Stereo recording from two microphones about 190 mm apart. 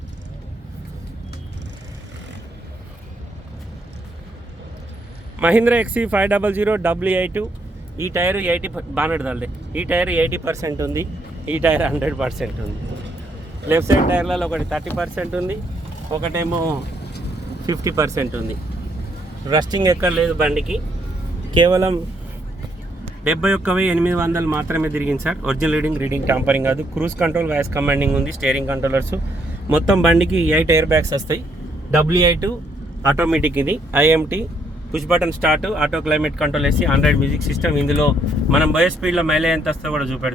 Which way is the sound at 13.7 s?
10° right (ahead or behind).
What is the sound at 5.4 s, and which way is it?
Speech, 10° right (ahead or behind).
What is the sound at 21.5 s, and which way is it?
Speech, 20° right (ahead or behind).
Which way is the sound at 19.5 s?
20° right (ahead or behind).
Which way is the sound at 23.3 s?
5° right (ahead or behind).